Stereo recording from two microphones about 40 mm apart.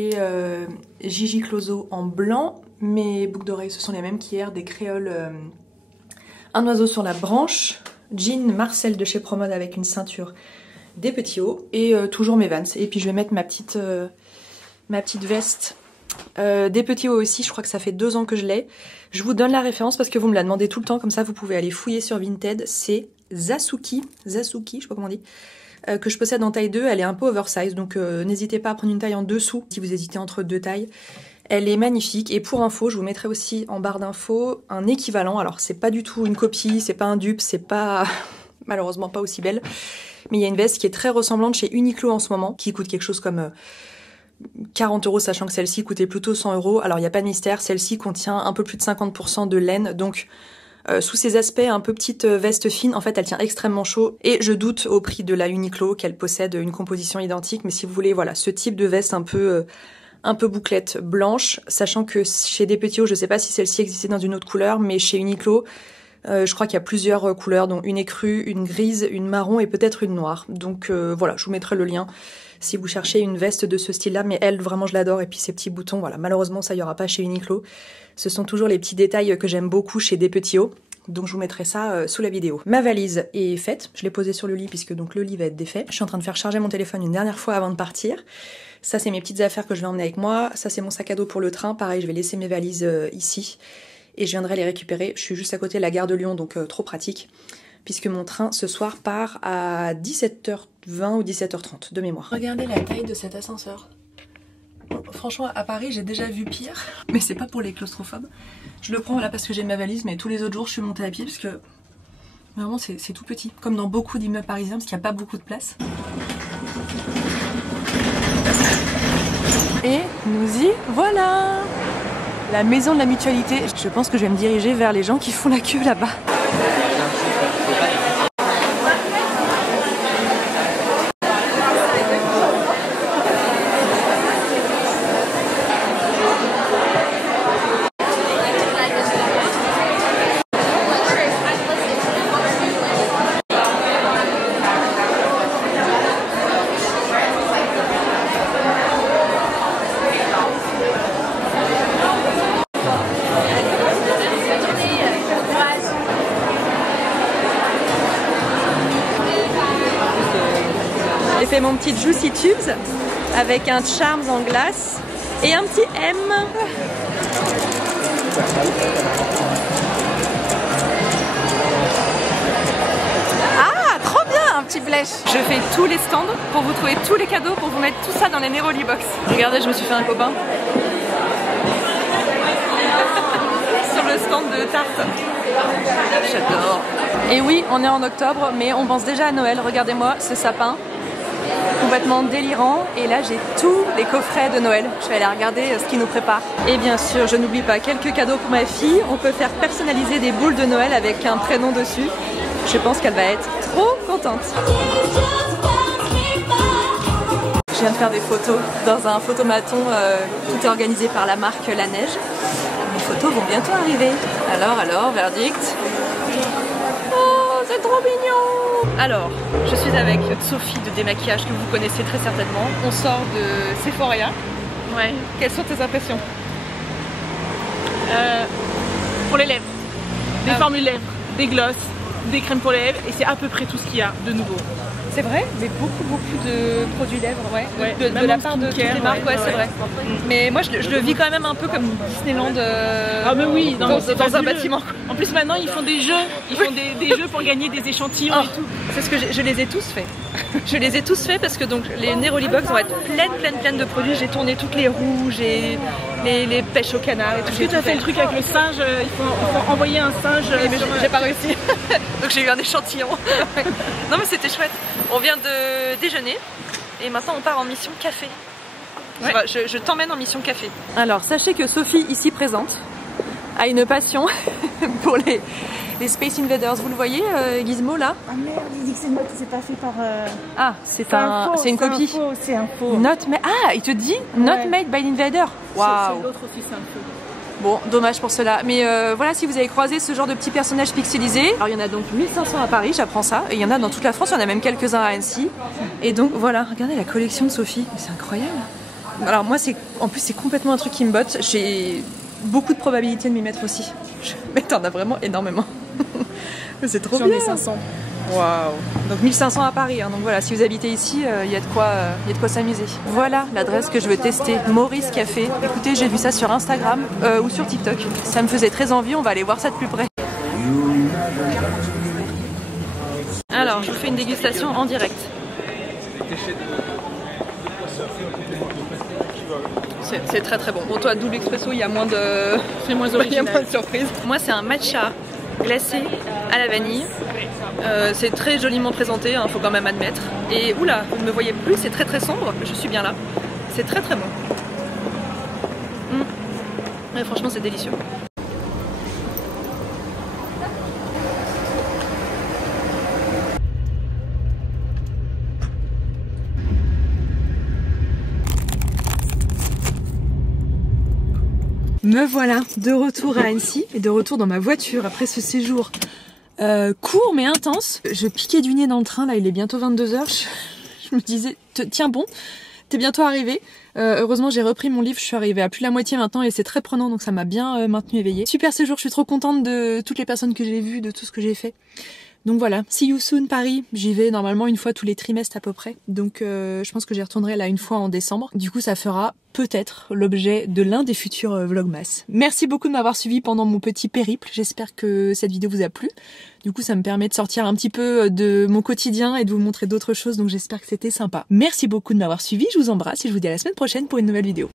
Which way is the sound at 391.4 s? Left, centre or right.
Centre.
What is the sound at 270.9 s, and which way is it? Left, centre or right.
A woman's voice, right.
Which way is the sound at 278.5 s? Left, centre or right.
Right.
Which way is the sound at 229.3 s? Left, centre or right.
Centre.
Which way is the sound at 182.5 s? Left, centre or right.
Left.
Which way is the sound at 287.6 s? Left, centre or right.
Centre.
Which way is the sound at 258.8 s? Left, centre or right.
Centre.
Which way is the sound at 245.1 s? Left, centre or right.
Right.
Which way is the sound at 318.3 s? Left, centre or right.
Centre.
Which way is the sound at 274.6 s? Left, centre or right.
Right.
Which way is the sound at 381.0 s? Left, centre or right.
Centre.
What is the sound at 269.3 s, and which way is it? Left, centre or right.
Speech, left.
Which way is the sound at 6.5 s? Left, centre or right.
Right.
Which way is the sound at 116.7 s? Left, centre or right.
Centre.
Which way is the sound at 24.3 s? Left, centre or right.
Centre.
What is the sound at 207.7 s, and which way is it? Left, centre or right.
Speech, centre.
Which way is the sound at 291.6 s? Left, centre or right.
Right.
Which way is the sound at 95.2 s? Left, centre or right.
Centre.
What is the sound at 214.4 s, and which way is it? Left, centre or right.
Speech, centre.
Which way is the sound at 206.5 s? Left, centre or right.
Right.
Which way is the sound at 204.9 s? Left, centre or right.
Centre.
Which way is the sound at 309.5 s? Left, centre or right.
Centre.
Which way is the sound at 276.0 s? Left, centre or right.
Centre.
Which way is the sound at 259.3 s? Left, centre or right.
Right.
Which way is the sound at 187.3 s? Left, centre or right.
Right.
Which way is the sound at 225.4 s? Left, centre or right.
Centre.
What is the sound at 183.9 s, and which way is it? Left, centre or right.
Chatter, centre.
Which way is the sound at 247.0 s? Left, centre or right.
Right.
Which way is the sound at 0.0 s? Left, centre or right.
Right.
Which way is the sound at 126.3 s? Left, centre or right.
Centre.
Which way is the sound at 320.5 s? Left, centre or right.
Left.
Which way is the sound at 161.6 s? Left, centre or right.
Centre.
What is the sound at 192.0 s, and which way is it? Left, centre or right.
A woman's voice, right.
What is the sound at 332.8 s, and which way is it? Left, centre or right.
Speech, centre.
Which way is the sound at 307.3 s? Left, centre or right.
Right.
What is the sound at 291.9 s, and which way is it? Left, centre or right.
Speech, right.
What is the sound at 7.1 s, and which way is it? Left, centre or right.
Speech, right.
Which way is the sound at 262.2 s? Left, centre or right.
Centre.